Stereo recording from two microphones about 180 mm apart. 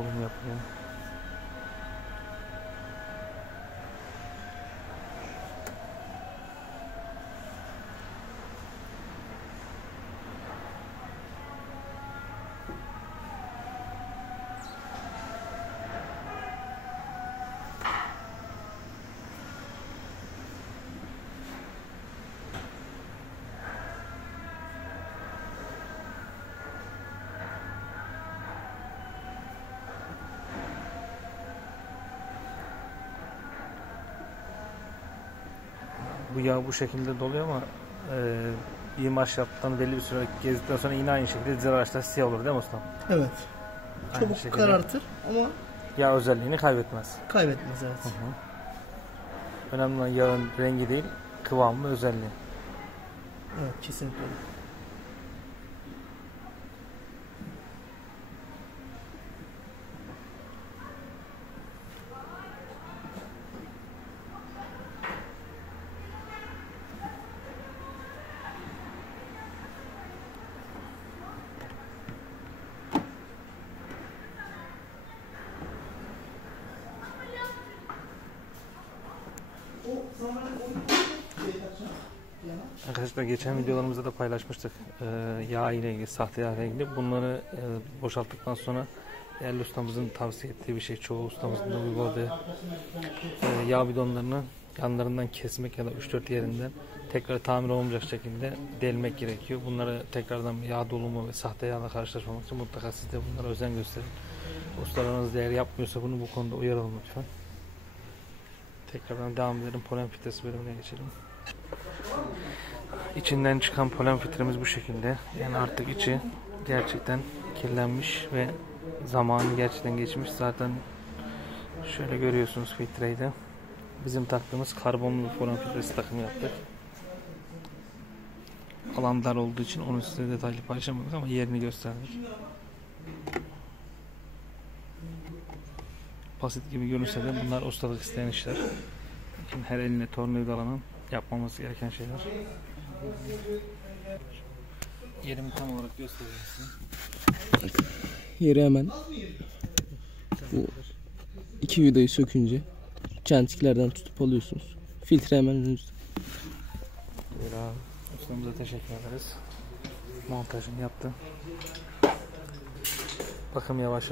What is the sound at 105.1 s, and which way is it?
A man's voice, 10° right (ahead or behind).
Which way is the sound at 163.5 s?
20° right (ahead or behind).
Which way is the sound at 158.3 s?
45° right (ahead or behind).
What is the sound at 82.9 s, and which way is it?
Speech, 5° right (ahead or behind).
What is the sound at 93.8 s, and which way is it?
Speech, centre (ahead or behind).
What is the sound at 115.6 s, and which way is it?
Speech, 25° right (ahead or behind).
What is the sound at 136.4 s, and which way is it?
Speech, centre (ahead or behind).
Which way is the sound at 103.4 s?
10° right (ahead or behind).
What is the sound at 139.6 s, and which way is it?
Speech, 5° right (ahead or behind).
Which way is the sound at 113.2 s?
5° right (ahead or behind).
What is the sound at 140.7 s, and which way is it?
Speech, 5° right (ahead or behind).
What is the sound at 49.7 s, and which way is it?
Speech, 20° right (ahead or behind).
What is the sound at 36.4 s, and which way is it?
Speech, 15° right (ahead or behind).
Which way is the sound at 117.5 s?
30° right (ahead or behind).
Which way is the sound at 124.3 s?
10° right (ahead or behind).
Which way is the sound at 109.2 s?
5° right (ahead or behind).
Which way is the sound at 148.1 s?
35° left (ahead or behind).